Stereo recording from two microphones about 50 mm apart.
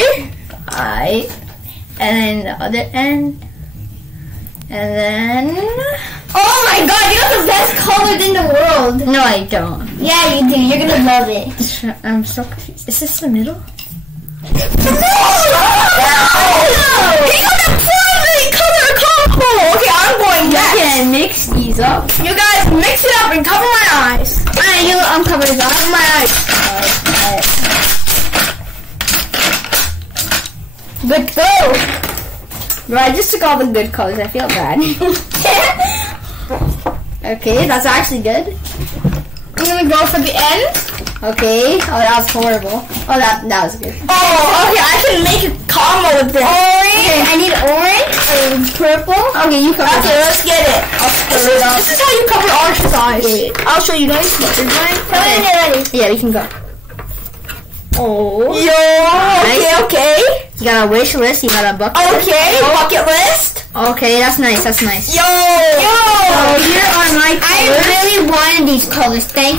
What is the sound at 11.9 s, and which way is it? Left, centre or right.
Speech, centre.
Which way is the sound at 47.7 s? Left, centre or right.
Right.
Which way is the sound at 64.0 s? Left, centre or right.
Centre.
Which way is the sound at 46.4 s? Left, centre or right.
Centre.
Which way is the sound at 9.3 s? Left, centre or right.
Centre.